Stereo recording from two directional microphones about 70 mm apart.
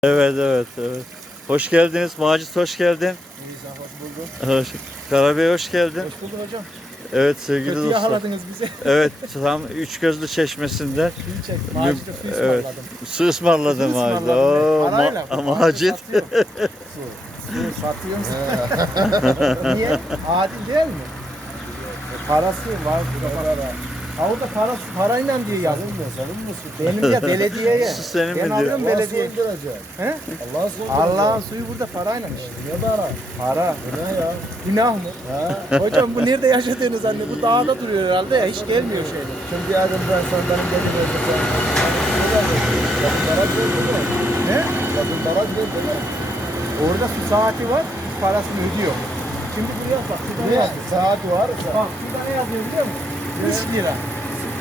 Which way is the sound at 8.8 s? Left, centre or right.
Centre.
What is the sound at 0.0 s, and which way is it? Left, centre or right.
Speech, centre.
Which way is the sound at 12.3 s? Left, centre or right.
Centre.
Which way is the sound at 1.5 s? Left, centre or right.
Right.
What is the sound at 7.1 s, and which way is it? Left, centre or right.
Speech, centre.